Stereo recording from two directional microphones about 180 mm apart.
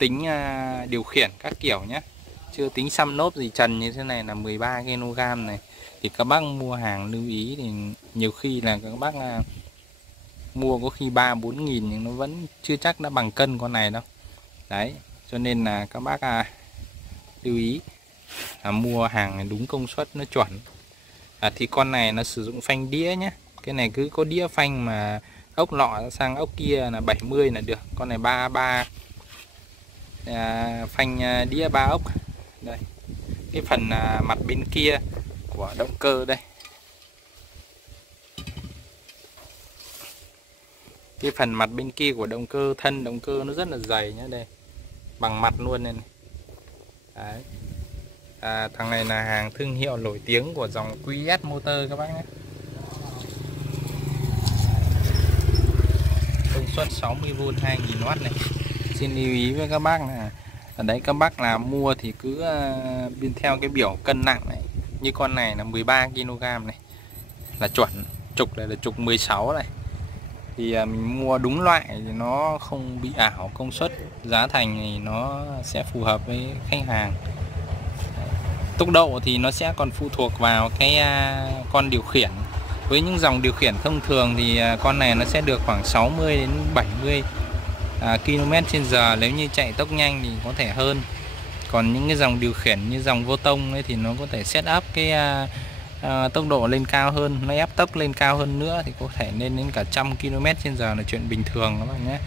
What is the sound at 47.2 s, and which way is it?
Speech, 10° right (ahead or behind).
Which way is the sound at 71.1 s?
10° left (ahead or behind).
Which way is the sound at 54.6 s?
35° right (ahead or behind).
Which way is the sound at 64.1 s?
10° left (ahead or behind).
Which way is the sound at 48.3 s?
15° left (ahead or behind).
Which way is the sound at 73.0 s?
30° left (ahead or behind).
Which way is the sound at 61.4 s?
10° left (ahead or behind).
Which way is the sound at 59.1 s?
Centre (ahead or behind).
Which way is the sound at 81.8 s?
35° left (ahead or behind).